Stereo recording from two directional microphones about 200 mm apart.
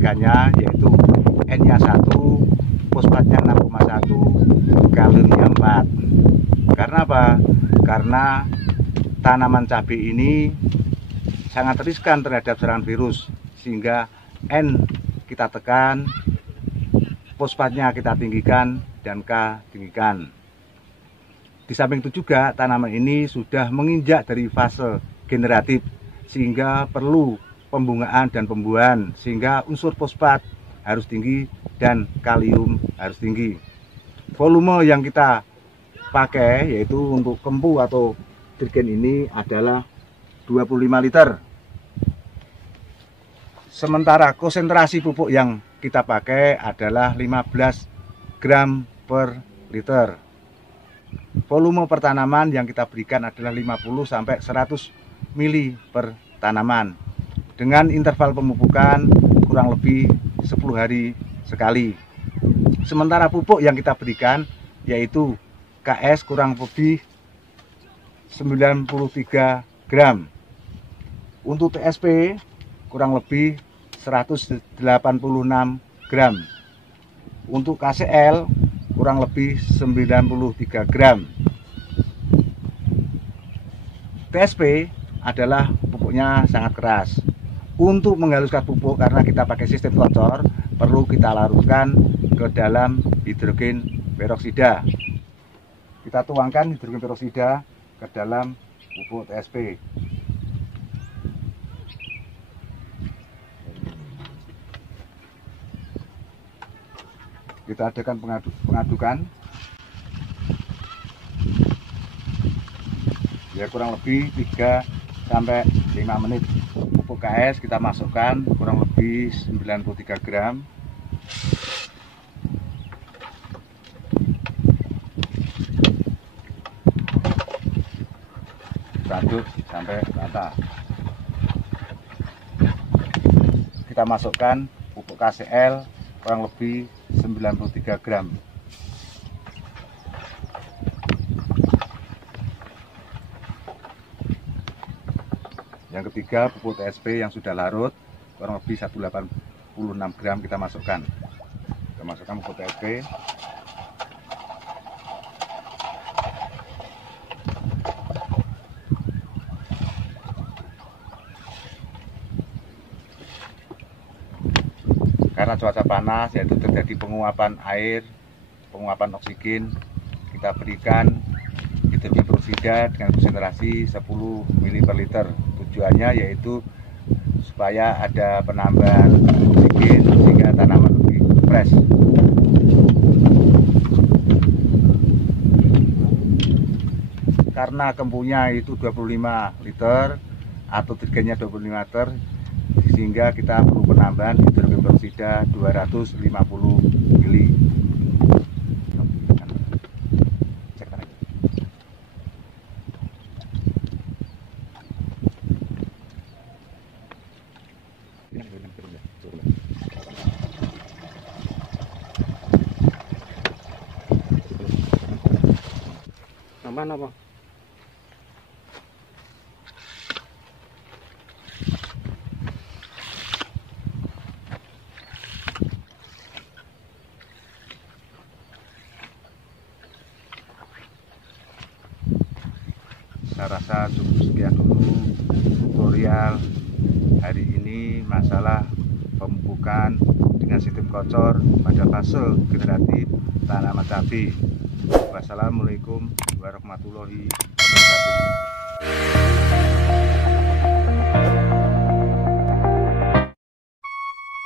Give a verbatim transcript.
harganya yaitu N-nya satu, fosfatnya enam koma satu, kaliumnya empat. Karena apa? Karena tanaman cabai ini sangat riskan terhadap serangan virus, sehingga N kita tekan, fosfatnya kita tinggikan, dan K tinggikan. Di samping itu juga tanaman ini sudah menginjak dari fase generatif, sehingga perlu pembungaan dan pembuahan, sehingga unsur fosfat harus tinggi dan kalium harus tinggi. Volume yang kita pakai yaitu untuk kempu atau dirgen ini adalah dua puluh lima liter. Sementara konsentrasi pupuk yang kita pakai adalah lima belas gram per liter. Volume per tanaman yang kita berikan adalah lima puluh sampai seratus mili per tanaman, dengan interval pemupukan kurang lebih sepuluh hari sekali. Sementara pupuk yang kita berikan yaitu K S kurang lebih sembilan puluh tiga gram. Untuk T S P kurang lebih seratus delapan puluh enam gram. Untuk K C L kurang lebih sembilan puluh tiga gram. T S P adalah pupuknya sangat keras. Untuk menghaluskan pupuk, karena kita pakai sistem kocor, perlu kita larutkan ke dalam hidrogen peroksida. Kita tuangkan hidrogen peroksida ke dalam pupuk T S P. Kita adakan pengadukan ya kurang lebih tiga sampai lima menit. Pupuk K S kita masukkan kurang lebih sembilan puluh tiga gram. Kita aduk sampai rata. Kita masukkan pupuk K C L kurang lebih sembilan puluh tiga gram. Yang ketiga, pupuk T S P yang sudah larut kurang lebih seratus delapan puluh enam gram kita masukkan. Kita masukkan pupuk T S P. Karena cuaca panas, yaitu terjadi penguapan air, penguapan oksigen, kita berikan hidrogen peroksida dengan konsentrasi sepuluh mili per liter. Tujuannya yaitu supaya ada penambahan oksigen sehingga tanaman lebih fresh. Karena kempunya itu dua puluh lima liter atau dirgennya dua puluh lima liter, sehingga kita perlu penambahan hidrogen peroksida dua ratus lima puluh mili. Tambahan apa? Saya rasa cukup sekian dulu tutorial hari ini masalah pemupukan dengan sistem kocor pada fase generatif tanaman cabai. Wassalamualaikum warahmatullahi wabarakatuh.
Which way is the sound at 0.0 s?
5° left (ahead or behind).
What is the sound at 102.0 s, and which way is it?
Bird, 40° left (ahead or behind).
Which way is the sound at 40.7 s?
5° right (ahead or behind).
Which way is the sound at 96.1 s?
15° left (ahead or behind).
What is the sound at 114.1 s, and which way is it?
Speech, 15° left (ahead or behind).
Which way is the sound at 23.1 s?
10° left (ahead or behind).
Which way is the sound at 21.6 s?
10° left (ahead or behind).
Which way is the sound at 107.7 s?
5° left (ahead or behind).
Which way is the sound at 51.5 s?
Centre (ahead or behind).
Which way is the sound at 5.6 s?
5° left (ahead or behind).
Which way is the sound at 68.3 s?
10° left (ahead or behind).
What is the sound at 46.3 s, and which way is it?
A man's voice, 5° left (ahead or behind).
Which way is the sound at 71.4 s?
5° left (ahead or behind).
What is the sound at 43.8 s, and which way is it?
Speech, centre (ahead or behind).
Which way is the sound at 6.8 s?
5° left (ahead or behind).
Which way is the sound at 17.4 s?
5° left (ahead or behind).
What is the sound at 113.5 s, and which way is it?
Speech, centre (ahead or behind).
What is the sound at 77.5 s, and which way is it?
Speech, centre (ahead or behind).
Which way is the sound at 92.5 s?
10° left (ahead or behind).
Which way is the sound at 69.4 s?
10° left (ahead or behind).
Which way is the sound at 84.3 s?
10° left (ahead or behind).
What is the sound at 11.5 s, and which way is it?
Speech, 5° left (ahead or behind).